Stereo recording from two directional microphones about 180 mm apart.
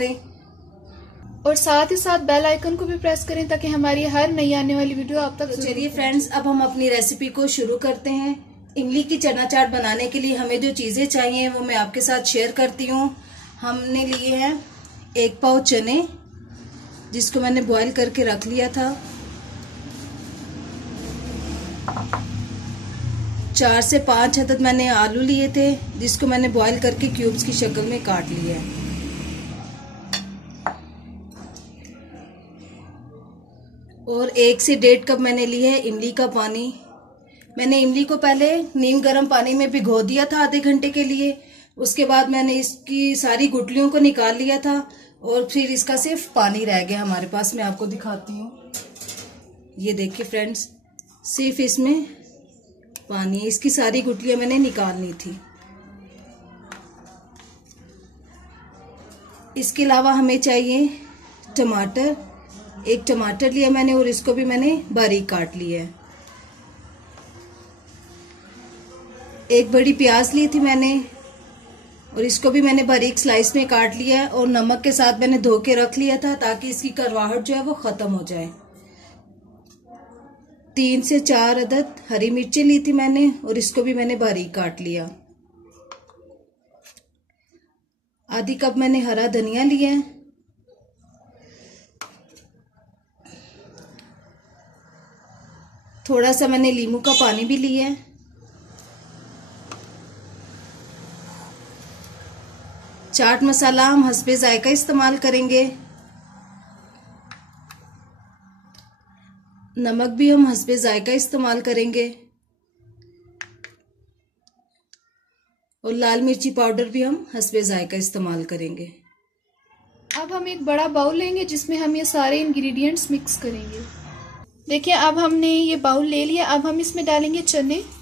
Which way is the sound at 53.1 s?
55° right (ahead or behind).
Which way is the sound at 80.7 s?
55° right (ahead or behind).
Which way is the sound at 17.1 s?
60° right (ahead or behind).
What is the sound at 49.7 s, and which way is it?
A woman's voice, 60° right (ahead or behind).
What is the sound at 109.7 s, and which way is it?
A woman's voice, 55° right (ahead or behind).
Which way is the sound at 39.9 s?
55° right (ahead or behind).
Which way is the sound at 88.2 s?
50° right (ahead or behind).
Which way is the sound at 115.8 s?
60° right (ahead or behind).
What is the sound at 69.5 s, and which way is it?
A woman's voice, 50° right (ahead or behind).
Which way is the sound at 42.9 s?
60° right (ahead or behind).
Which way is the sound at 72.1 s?
55° right (ahead or behind).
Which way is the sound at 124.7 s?
Centre (ahead or behind).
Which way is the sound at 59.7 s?
60° right (ahead or behind).